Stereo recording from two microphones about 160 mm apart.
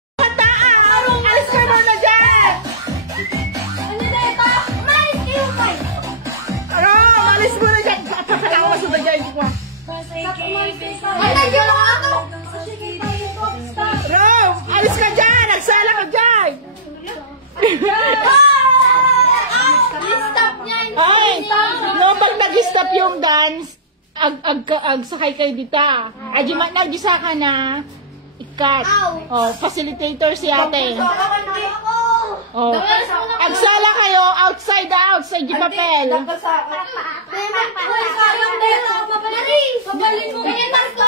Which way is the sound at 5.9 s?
20° right (ahead or behind).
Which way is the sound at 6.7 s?
60° right (ahead or behind).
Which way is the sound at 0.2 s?
45° right (ahead or behind).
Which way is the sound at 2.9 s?
20° right (ahead or behind).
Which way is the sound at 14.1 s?
55° right (ahead or behind).